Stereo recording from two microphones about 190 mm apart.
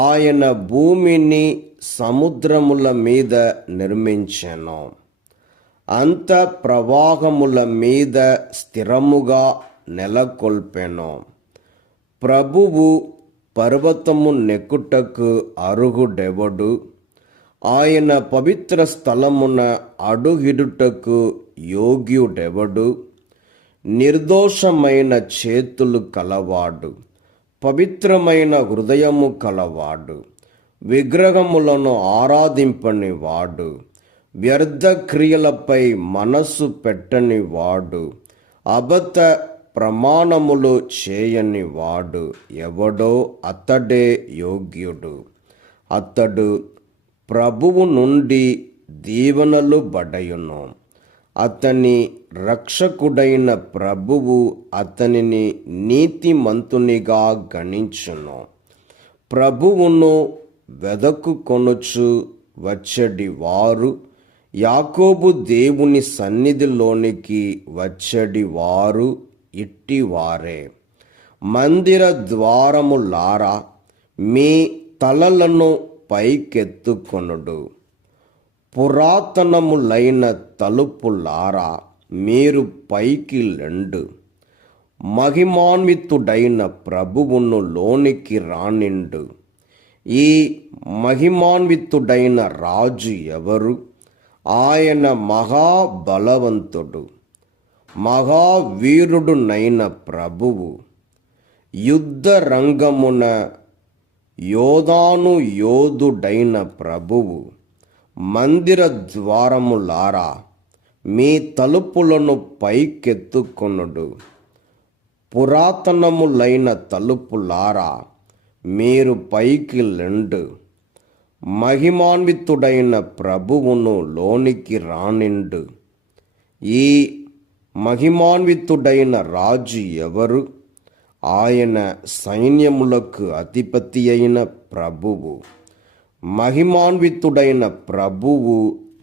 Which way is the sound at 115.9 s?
45° right (ahead or behind).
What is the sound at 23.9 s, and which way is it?
A man's voice, 45° right (ahead or behind).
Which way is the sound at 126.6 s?
50° right (ahead or behind).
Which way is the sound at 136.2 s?
45° right (ahead or behind).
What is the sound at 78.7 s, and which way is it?
A man's voice, 50° right (ahead or behind).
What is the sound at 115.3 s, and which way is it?
Speech, 50° right (ahead or behind).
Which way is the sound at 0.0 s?
45° right (ahead or behind).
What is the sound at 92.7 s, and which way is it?
Speech, 45° right (ahead or behind).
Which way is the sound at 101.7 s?
50° right (ahead or behind).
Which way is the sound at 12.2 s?
45° right (ahead or behind).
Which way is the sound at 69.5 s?
45° right (ahead or behind).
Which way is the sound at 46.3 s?
45° right (ahead or behind).